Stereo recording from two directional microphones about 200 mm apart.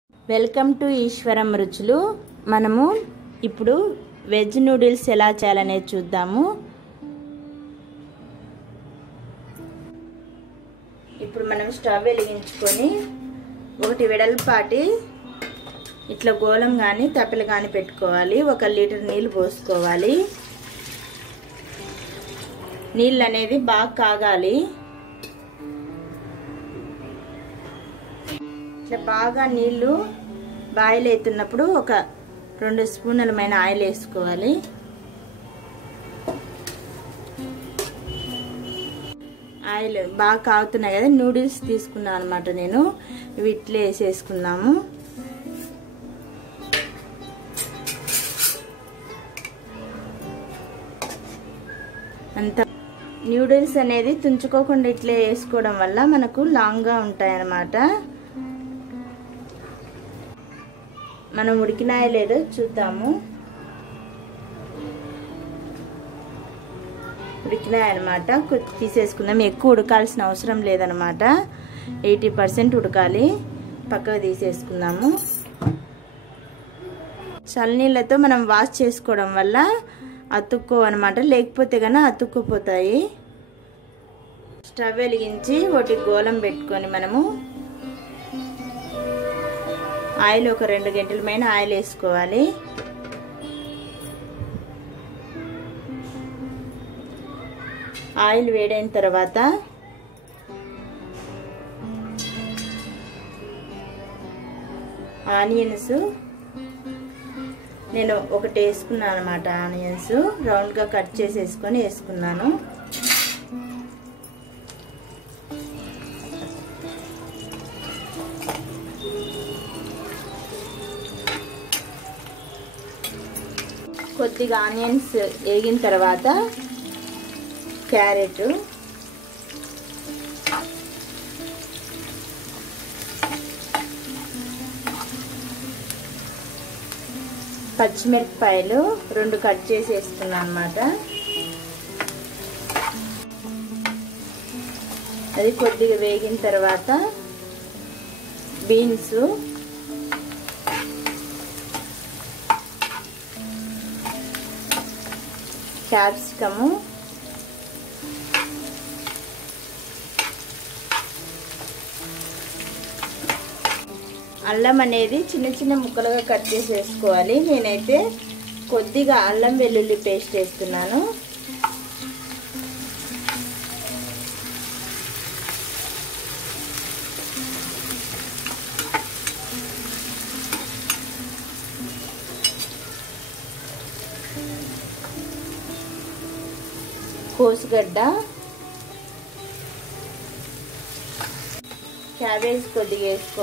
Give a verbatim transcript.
Welcome to ఈశ్వరం రుచులు. మనము ఇప్పుడు వెజ్ నూడిల్స్ ఎలా చేయాలనేది చూద్దాము. ఇప్పుడు మనం స్టవ్ వెలిగించుకొని ఒకటి వెడల్పాటి ఇట్లా గోళం కానీ తప్పెలు కానీ పెట్టుకోవాలి. ఒక లీటర్ నీళ్ళు పోసుకోవాలి. నీళ్ళు అనేది బాగా కాగాలి. ఇట్లా బాగా నీళ్ళు బాయిల్ అవుతున్నప్పుడు ఒక రెండు స్పూన్లమైన ఆయిల్ వేసుకోవాలి. ఆయిల్ బాగా కాగుతున్నాయి కదా, నూడిల్స్ తీసుకున్నాను అనమాట నేను. వీటిలో వేసేసుకున్నాము. అంత నూడిల్స్ అనేది తుంచుకోకుండా ఇట్లే వేసుకోవడం వల్ల మనకు లాంగ్గా ఉంటాయి అన్నమాట. మనం ఉడికినాయో లేదో చూద్దాము. ఉడికినాయన్నమాట. తీసేసుకుందాం. ఎక్కువ ఉడకాల్సిన అవసరం లేదనమాట. ఎయిటీ పర్సెంట్ ఉడకాలి. పక్కకు తీసేసుకుందాము. చల్లనీళ్ళతో మనం వాష్ చేసుకోవడం వల్ల అతుక్కో అనమాట, లేకపోతే కన్నా అతుక్కుపోతాయి. స్టవ్ వెలిగించి ఒకటి గోళం పెట్టుకొని మనము ఆయిల్ ఒక రెండు గంటల పైన ఆయిల్ వేసుకోవాలి. ఆయిల్ వేడైన తర్వాత ఆనియన్స్ నేను ఒకటి వేసుకున్నాను అనమాట. ఆనియన్స్ రౌండ్గా కట్ చేసి వేసుకొని వేసుకున్నాను. కొద్దిగా ఆనియన్స్ వేగిన తర్వాత క్యారెట్, పచ్చిమిరపకాయలు రెండు కట్ చేసి వేసుకున్నాను అన్నమాట. అది కొద్దిగా వేగిన తర్వాత బీన్స్, క్యాప్సికము, అల్లం అనేది చిన్న చిన్న ముక్కలుగా కట్ చేసి వేసుకోవాలి. నేనైతే కొద్దిగా అల్లం వెల్లుల్లి పేస్ట్ వేస్తున్నాను. కోసుగడ్డ, క్యాబేజ్ కొద్దిగా వేసుకోవాలి.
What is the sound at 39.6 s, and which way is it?
A woman's voice, 55° right (ahead or behind).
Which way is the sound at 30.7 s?
55° right (ahead or behind).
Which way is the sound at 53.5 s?
55° right (ahead or behind).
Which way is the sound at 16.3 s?
50° right (ahead or behind).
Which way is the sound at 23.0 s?
40° right (ahead or behind).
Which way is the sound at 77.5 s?
45° right (ahead or behind).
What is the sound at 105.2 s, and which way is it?
Music, 40° right (ahead or behind).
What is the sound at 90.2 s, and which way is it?
A woman's voice, 40° right (ahead or behind).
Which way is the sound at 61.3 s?
50° right (ahead or behind).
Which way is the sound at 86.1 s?
40° right (ahead or behind).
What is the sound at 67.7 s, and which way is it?
A woman's voice, 55° right (ahead or behind).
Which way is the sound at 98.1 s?
40° right (ahead or behind).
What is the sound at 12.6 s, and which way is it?
A woman's voice, 45° right (ahead or behind).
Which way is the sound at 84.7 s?
50° right (ahead or behind).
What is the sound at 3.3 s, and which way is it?
A woman's voice, 30° right (ahead or behind).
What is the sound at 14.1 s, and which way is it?
Speech, 60° right (ahead or behind).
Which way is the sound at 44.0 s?
60° right (ahead or behind).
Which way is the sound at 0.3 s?
20° right (ahead or behind).